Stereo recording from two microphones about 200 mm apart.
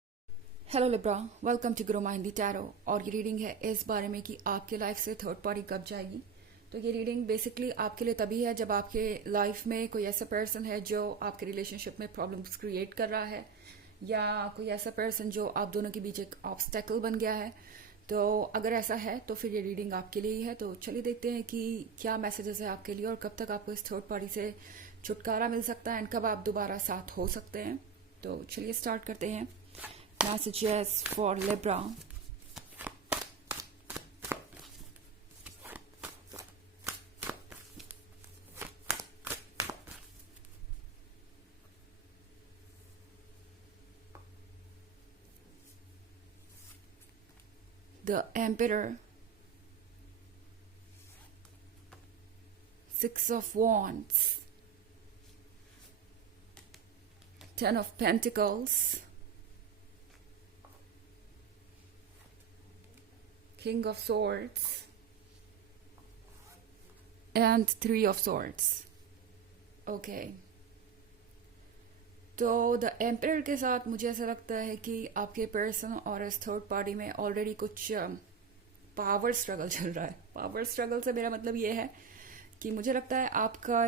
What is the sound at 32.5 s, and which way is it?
Shuffling cards, 10° right (ahead or behind).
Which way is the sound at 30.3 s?
30° right (ahead or behind).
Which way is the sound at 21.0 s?
45° right (ahead or behind).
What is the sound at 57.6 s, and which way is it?
A woman's voice, 50° right (ahead or behind).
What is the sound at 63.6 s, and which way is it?
Speech, 55° right (ahead or behind).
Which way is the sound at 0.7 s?
30° right (ahead or behind).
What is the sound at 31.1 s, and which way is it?
Speech, 35° right (ahead or behind).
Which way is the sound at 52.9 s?
45° right (ahead or behind).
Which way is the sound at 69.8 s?
45° right (ahead or behind).